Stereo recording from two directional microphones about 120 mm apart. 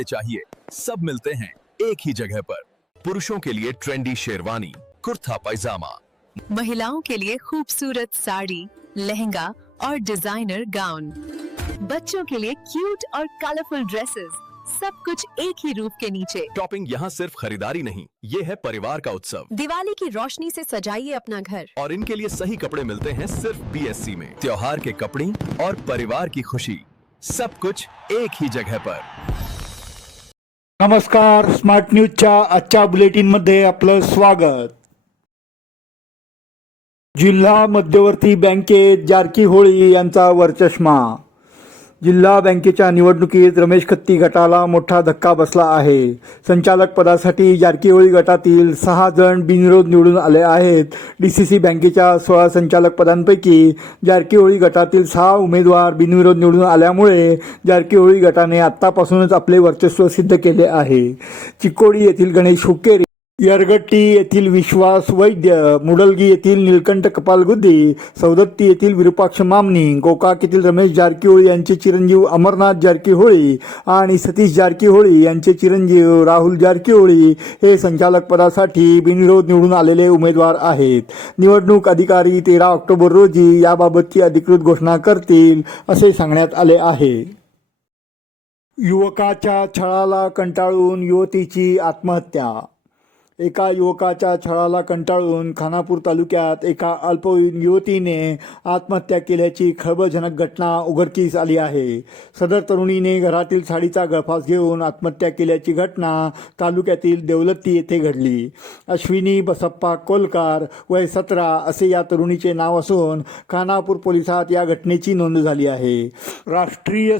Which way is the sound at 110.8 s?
40° left (ahead or behind).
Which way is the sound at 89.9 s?
35° left (ahead or behind).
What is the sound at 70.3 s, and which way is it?
A man's voice, 40° left (ahead or behind).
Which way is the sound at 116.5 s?
90° left.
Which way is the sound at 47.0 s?
25° left (ahead or behind).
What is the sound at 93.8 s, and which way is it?
Speech, 40° left (ahead or behind).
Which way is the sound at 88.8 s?
70° left (ahead or behind).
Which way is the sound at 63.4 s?
65° left (ahead or behind).